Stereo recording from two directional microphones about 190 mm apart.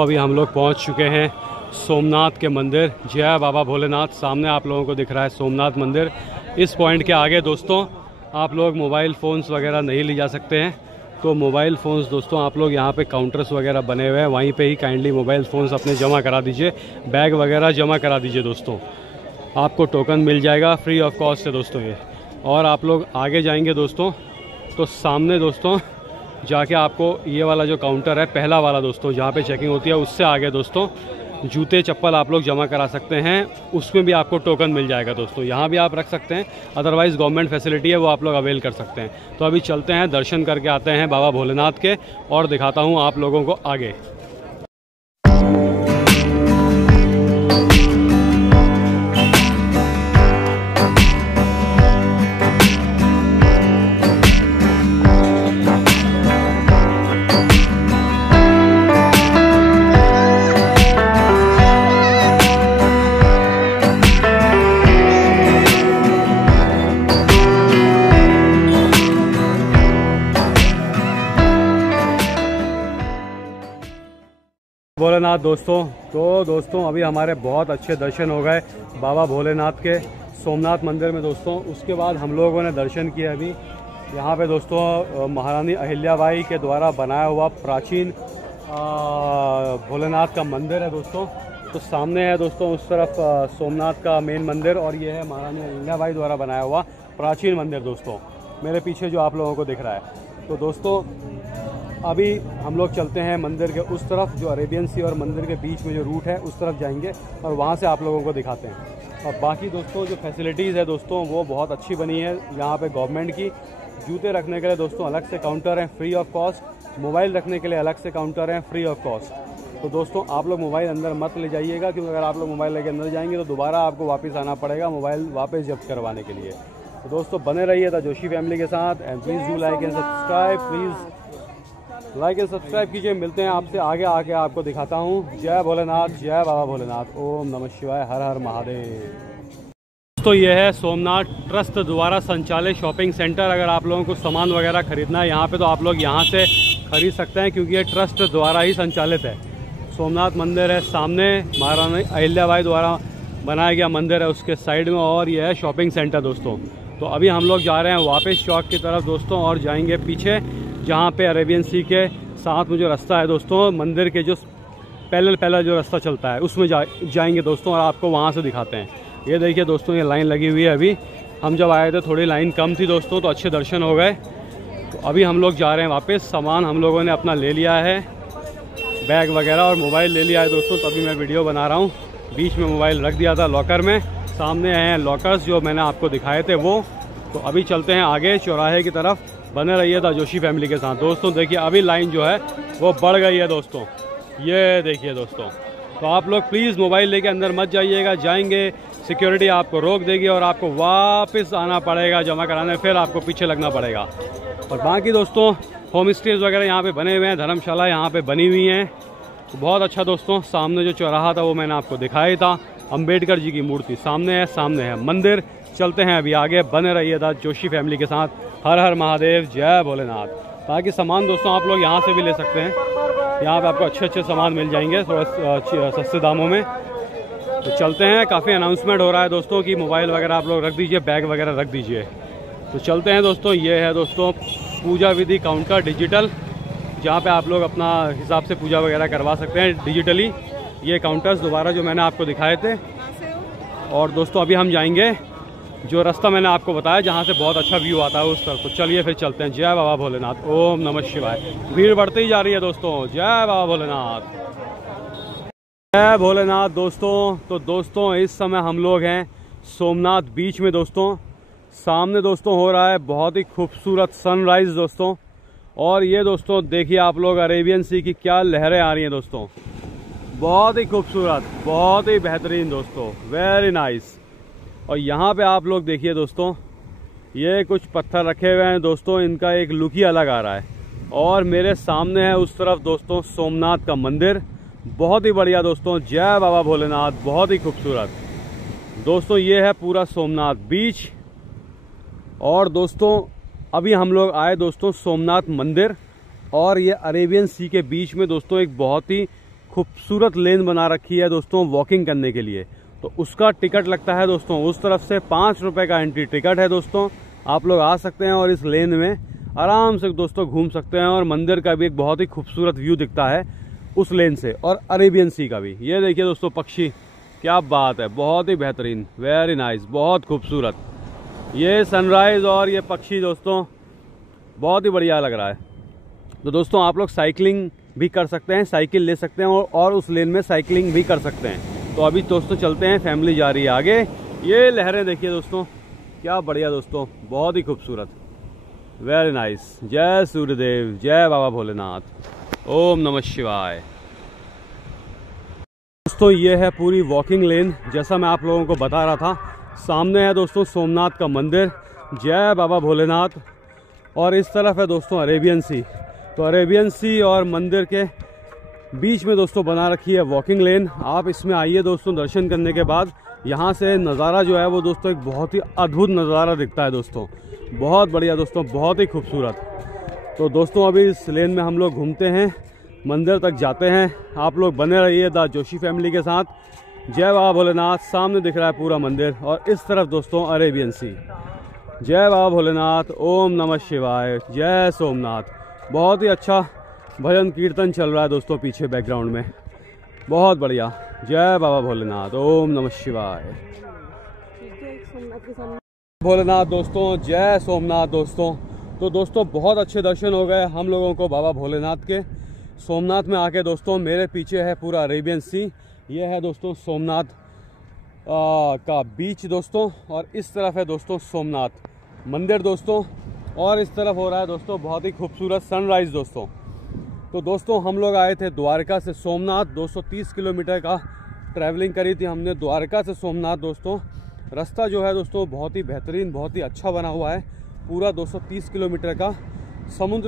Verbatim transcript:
अभी हम लोग पहुंच चुके हैं सोमनाथ के मंदिर। जय बाबा भोलेनाथ। सामने आप लोगों को दिख रहा है सोमनाथ मंदिर। इस पॉइंट के आगे दोस्तों आप लोग मोबाइल फ़ोन्स वगैरह नहीं ले जा सकते हैं, तो मोबाइल फ़ोन्स दोस्तों आप लोग यहाँ पे काउंटर्स वगैरह बने हुए हैं, वहीं पे ही काइंडली मोबाइल फ़ोन्स अपने जमा करा दीजिए, बैग वगैरह जमा करा दीजिए दोस्तों, आपको टोकन मिल जाएगा, फ्री ऑफ कॉस्ट है दोस्तों ये। और आप लोग आगे जाएंगे दोस्तों तो सामने दोस्तों जाके आपको ये वाला जो काउंटर है पहला वाला दोस्तों जहाँ पे चेकिंग होती है, उससे आगे दोस्तों जूते चप्पल आप लोग जमा करा सकते हैं, उसमें भी आपको टोकन मिल जाएगा दोस्तों। यहाँ भी आप रख सकते हैं, अदरवाइज़ गवर्नमेंट फैसिलिटी है वो आप लोग अवेल कर सकते हैं। तो अभी चलते हैं, दर्शन करके आते हैं बाबा भोलेनाथ के और दिखाता हूँ आप लोगों को आगे। भोलेनाथ दोस्तों, तो दोस्तों अभी हमारे बहुत अच्छे दर्शन हो गए बाबा भोलेनाथ के सोमनाथ मंदिर में दोस्तों। उसके बाद हम लोगों ने दर्शन किए अभी यहाँ पे दोस्तों महारानी अहिल्याबाई के द्वारा बनाया हुआ प्राचीन भोलेनाथ का मंदिर है दोस्तों। तो सामने है दोस्तों उस तरफ सोमनाथ का मेन मंदिर और ये है महारानी अहिल्याबाई द्वारा बनाया हुआ प्राचीन मंदिर दोस्तों, मेरे पीछे जो आप लोगों को दिख रहा है। तो दोस्तों अभी हम लोग चलते हैं मंदिर के उस तरफ, जो अरेबियन सी और मंदिर के बीच में जो रूट है उस तरफ जाएंगे और वहाँ से आप लोगों को दिखाते हैं। और बाकी दोस्तों जो फैसिलिटीज़ है दोस्तों वो बहुत अच्छी बनी है यहाँ पे गवर्नमेंट की। जूते रखने के लिए दोस्तों अलग से काउंटर हैं फ्री ऑफ कॉस्ट, मोबाइल रखने के लिए अलग से काउंटर हैं फ्री ऑफ कॉस्ट। तो दोस्तों आप लोग मोबाइल अंदर मत ले जाइएगा, क्योंकि अगर आप लोग मोबाइल लेके अंदर जाएंगे तो दोबारा आपको वापस आना पड़ेगा मोबाइल वापस जब्त करवाने के लिए। तो दोस्तों बने रहिए द जोशी फैमिली के साथ and please do like and subscribe, please like and subscribe कीजिए। मिलते हैं आपसे आगे आके आपको दिखाता हूँ। जय भोलेनाथ, जय बाबा भोलेनाथ, ओम नमः शिवाय, हर हर महादेव। तो ये है सोमनाथ ट्रस्ट द्वारा संचालित शॉपिंग सेंटर। अगर आप लोगों को सामान वगैरह खरीदना है यहाँ पे तो आप लोग यहाँ से खरीद सकते हैं, क्योंकि ये ट्रस्ट द्वारा ही संचालित है। सोमनाथ मंदिर है सामने, महारानी अहिल्याबाई द्वारा बनाया गया मंदिर है उसके साइड में, और यह है शॉपिंग सेंटर दोस्तों। तो अभी हम लोग जा रहे हैं वापस चौक की तरफ दोस्तों और जाएंगे पीछे जहाँ पे अरेबियन सी के साथ में जो रास्ता है दोस्तों, मंदिर के जो पैदल पैदल जो रास्ता चलता है उसमें जा, जाएंगे दोस्तों और आपको वहाँ से दिखाते हैं। ये देखिए दोस्तों ये लाइन लगी हुई है। अभी हम जब आए थे थोड़ी लाइन कम थी दोस्तों, तो अच्छे दर्शन हो गए। तो अभी हम लोग जा रहे हैं वापस। सामान हम लोगों ने अपना ले लिया है, बैग वगैरह और मोबाइल ले लिया है दोस्तों, तभी मैं वीडियो बना रहा हूँ। बीच में मोबाइल रख दिया था लॉकर में, सामने आए हैं लॉकर्स जो मैंने आपको दिखाए थे वो। तो अभी चलते हैं आगे चौराहे की तरफ, बने रहिए द जोशी फैमिली के साथ दोस्तों। देखिए अभी लाइन जो है वो बढ़ गई है दोस्तों, ये देखिए दोस्तों। तो आप लोग प्लीज़ मोबाइल लेके अंदर मत जाइएगा, जाएंगे सिक्योरिटी आपको रोक देगी और आपको वापस आना पड़ेगा जमा कराने, फिर आपको पीछे लगना पड़ेगा। और बाकी दोस्तों होम स्टेज वगैरह यहाँ पे बने हुए हैं, धर्मशाला यहाँ पे बनी हुई हैं, तो बहुत अच्छा दोस्तों। सामने जो चौराहा था वो मैंने आपको दिखाया था, अम्बेडकर जी की मूर्ति सामने है, सामने है मंदिर। चलते हैं अभी आगे, बने रहिए द जोशी फैमिली के साथ। हर हर महादेव, जय भोलेनाथ। ताकि सामान दोस्तों आप लोग यहाँ से भी ले सकते हैं, यहाँ पे आपको अच्छे अच्छे सामान मिल जाएंगे थोड़ा सस्ते दामों में। तो चलते हैं, काफ़ी अनाउंसमेंट हो रहा है दोस्तों कि मोबाइल वगैरह आप लोग रख दीजिए, बैग वगैरह रख दीजिए। तो चलते हैं दोस्तों, ये है दोस्तों पूजा विधि काउंटर डिजिटल, जहाँ पे आप लोग अपना हिसाब से पूजा वगैरह करवा सकते हैं डिजिटली। ये काउंटर्स दोबारा जो मैंने आपको दिखाए थे। और दोस्तों अभी हम जाएंगे जो रास्ता मैंने आपको बताया जहाँ से बहुत अच्छा व्यू आता है उस तरफ। तो चलिए फिर चलते हैं। जय बाबा भोलेनाथ, ओम नमः शिवाय। भीड़ बढ़ती ही जा रही है दोस्तों। जय बाबा भोलेनाथ, जय भोलेनाथ दोस्तों। तो दोस्तों इस समय हम लोग हैं सोमनाथ बीच में दोस्तों। सामने दोस्तों हो रहा है बहुत ही खूबसूरत सनराइज दोस्तों। और ये दोस्तों देखिए आप लोग अरेबियन सी की क्या लहरें आ रही हैं दोस्तों। बहुत ही खूबसूरत, बहुत ही बेहतरीन दोस्तों, वेरी नाइस। और यहाँ पे आप लोग देखिए दोस्तों, ये कुछ पत्थर रखे हुए हैं दोस्तों, इनका एक लुक ही अलग आ रहा है। और मेरे सामने है उस तरफ दोस्तों सोमनाथ का मंदिर, बहुत ही बढ़िया दोस्तों। जय बाबा भोलेनाथ, बहुत ही खूबसूरत दोस्तों। ये है पूरा सोमनाथ बीच। और दोस्तों अभी हम लोग आए दोस्तों सोमनाथ मंदिर, और ये अरेबियन सी के बीच में दोस्तों एक बहुत ही खूबसूरत लेन बना रखी है दोस्तों वॉकिंग करने के लिए। तो उसका टिकट लगता है दोस्तों उस तरफ से पाँच रुपए का एंट्री टिकट है दोस्तों। आप लोग आ सकते हैं और इस लेन में आराम से दोस्तों घूम सकते हैं। और मंदिर का भी एक बहुत ही खूबसूरत व्यू दिखता है उस लेन से, और अरेबियन सी का भी। ये देखिए दोस्तों पक्षी, क्या बात है, बहुत ही बेहतरीन, वेरी नाइस, बहुत खूबसूरत। ये सनराइज और ये पक्षी दोस्तों बहुत ही बढ़िया लग रहा है। तो दोस्तों आप लोग साइकिलिंग भी कर सकते हैं, साइकिल ले सकते हैं और, और उस लेन में साइकिलिंग भी कर सकते हैं। तो अभी दोस्तों चलते हैं, फैमिली जा रही है आगे। ये लहरें देखिए दोस्तों, क्या बढ़िया दोस्तों, बहुत ही खूबसूरत, वेरी नाइस। जय सूर्यदेव, जय बाबा भोलेनाथ, ओम नमः शिवाय। दोस्तों ये है पूरी वॉकिंग लेन, जैसा मैं आप लोगों को बता रहा था। सामने है दोस्तों सोमनाथ का मंदिर, जय बाबा भोलेनाथ। और इस तरफ है दोस्तों अरेबियन सी। तो अरेबियन सी और मंदिर के बीच में दोस्तों बना रखी है वॉकिंग लेन। आप इसमें आइए दोस्तों, दर्शन करने के बाद यहाँ से नज़ारा जो है वो दोस्तों एक बहुत ही अद्भुत नज़ारा दिखता है दोस्तों, बहुत बढ़िया दोस्तों, बहुत ही खूबसूरत। तो दोस्तों अभी इस लेन में हम लोग घूमते हैं, मंदिर तक जाते हैं। आप लोग बने रहिए द जोशी फैमिली के साथ। जय बाबा भोलेनाथ। सामने दिख रहा है पूरा मंदिर, और इस तरफ दोस्तों अरेबियन सी। जय बाबा भोलेनाथ, ओम नमः शिवाय, जय सोमनाथ। बहुत ही अच्छा भजन कीर्तन चल रहा है दोस्तों पीछे बैकग्राउंड में, बहुत बढ़िया। जय बाबा भोलेनाथ, ओम नमः शिवाय। भोलेनाथ दोस्तों, जय सोमनाथ दोस्तों। तो दोस्तों बहुत अच्छे दर्शन हो गए हम लोगों को बाबा भोलेनाथ के। सोमनाथ में आके दोस्तों मेरे पीछे है पूरा अरेबियन सी। ये है दोस्तों सोमनाथ आ, का बीच दोस्तों, और इस तरफ है दोस्तों सोमनाथ मंदिर दोस्तों, और इस तरफ हो रहा है दोस्तों बहुत ही खूबसूरत सनराइज दोस्तों। तो दोस्तों हम लोग आए थे द्वारका से सोमनाथ, दो सौ तीस किलोमीटर का ट्रैवलिंग करी थी हमने द्वारका से सोमनाथ दोस्तों। रास्ता जो है दोस्तों बहुत ही बेहतरीन, बहुत ही अच्छा बना हुआ है, पूरा दो सौ तीस किलोमीटर का। समुद्र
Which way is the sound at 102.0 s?
15° left (ahead or behind).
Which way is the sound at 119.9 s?
10° left (ahead or behind).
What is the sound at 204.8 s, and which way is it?
Speech, 15° left (ahead or behind).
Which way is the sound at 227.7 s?
10° left (ahead or behind).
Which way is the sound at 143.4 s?
5° left (ahead or behind).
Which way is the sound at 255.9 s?
5° left (ahead or behind).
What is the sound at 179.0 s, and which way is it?
A man's voice, 5° left (ahead or behind).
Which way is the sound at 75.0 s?
10° left (ahead or behind).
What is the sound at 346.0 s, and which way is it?
A man's voice, 10° left (ahead or behind).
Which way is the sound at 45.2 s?
Centre (ahead or behind).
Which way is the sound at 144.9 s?
10° right (ahead or behind).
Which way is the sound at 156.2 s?
15° right (ahead or behind).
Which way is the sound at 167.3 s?
10° left (ahead or behind).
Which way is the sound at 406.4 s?
30° left (ahead or behind).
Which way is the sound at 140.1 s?
5° left (ahead or behind).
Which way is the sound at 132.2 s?
10° left (ahead or behind).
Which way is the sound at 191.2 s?
5° left (ahead or behind).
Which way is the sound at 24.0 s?
5° left (ahead or behind).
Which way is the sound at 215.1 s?
10° left (ahead or behind).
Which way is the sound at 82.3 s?
10° left (ahead or behind).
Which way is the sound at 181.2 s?
10° left (ahead or behind).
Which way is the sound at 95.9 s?
10° left (ahead or behind).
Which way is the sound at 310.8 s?
10° left (ahead or behind).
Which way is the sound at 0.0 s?
Centre (ahead or behind).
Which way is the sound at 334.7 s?
10° left (ahead or behind).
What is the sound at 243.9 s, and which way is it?
A man's voice, 15° left (ahead or behind).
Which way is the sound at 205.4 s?
5° left (ahead or behind).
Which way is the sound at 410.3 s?
10° left (ahead or behind).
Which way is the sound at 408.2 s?
25° left (ahead or behind).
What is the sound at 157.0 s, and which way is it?
Speech, 5° left (ahead or behind).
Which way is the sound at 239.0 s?
5° left (ahead or behind).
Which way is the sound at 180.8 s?
20° left (ahead or behind).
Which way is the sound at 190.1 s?
5° right (ahead or behind).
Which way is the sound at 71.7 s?
Centre (ahead or behind).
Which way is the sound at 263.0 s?
10° left (ahead or behind).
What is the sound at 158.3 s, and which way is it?
Speech, 10° left (ahead or behind).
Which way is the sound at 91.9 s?
Centre (ahead or behind).